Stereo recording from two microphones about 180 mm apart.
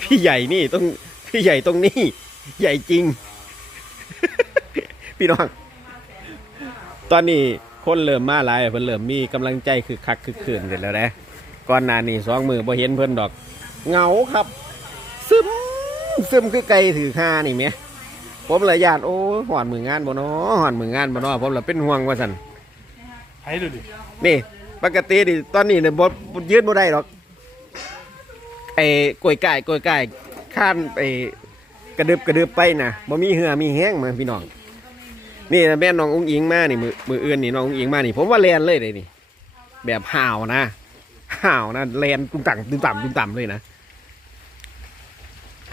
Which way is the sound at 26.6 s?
20° right (ahead or behind).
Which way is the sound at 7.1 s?
30° right (ahead or behind).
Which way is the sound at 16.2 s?
20° right (ahead or behind).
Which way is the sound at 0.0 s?
Centre (ahead or behind).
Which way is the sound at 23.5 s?
5° right (ahead or behind).